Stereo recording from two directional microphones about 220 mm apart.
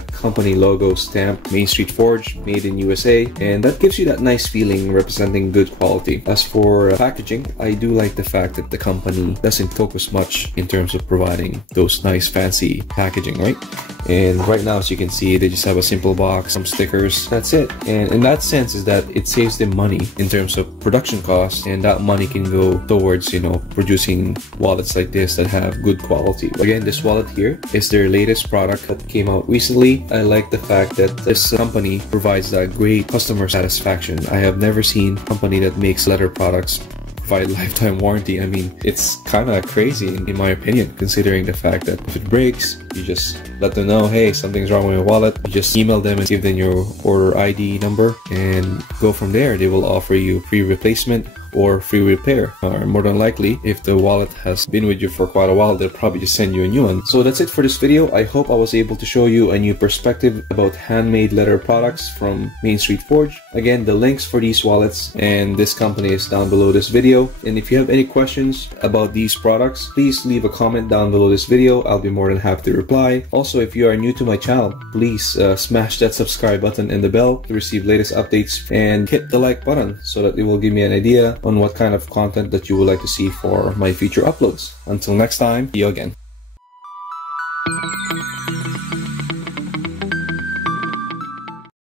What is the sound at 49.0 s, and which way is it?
Speech, 35° left (ahead or behind).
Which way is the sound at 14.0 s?
30° left (ahead or behind).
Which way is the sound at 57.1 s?
45° left (ahead or behind).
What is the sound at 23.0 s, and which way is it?
Speech, 35° left (ahead or behind).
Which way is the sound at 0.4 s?
45° left (ahead or behind).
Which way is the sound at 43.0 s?
30° left (ahead or behind).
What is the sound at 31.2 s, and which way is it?
Speech, 35° left (ahead or behind).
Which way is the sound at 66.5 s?
45° left (ahead or behind).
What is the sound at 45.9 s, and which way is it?
Speech, 35° left (ahead or behind).